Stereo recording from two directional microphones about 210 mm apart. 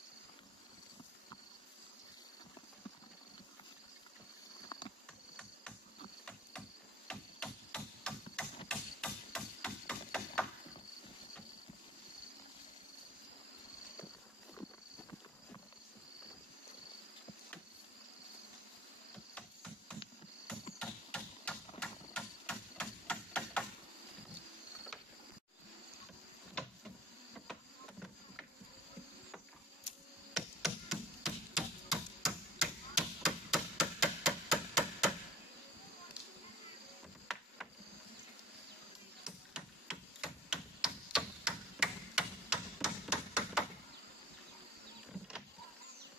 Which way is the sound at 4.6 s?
20° left (ahead or behind).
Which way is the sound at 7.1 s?
5° left (ahead or behind).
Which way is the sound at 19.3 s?
5° left (ahead or behind).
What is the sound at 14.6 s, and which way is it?
Clip-clop, 15° left (ahead or behind).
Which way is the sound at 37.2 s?
Centre (ahead or behind).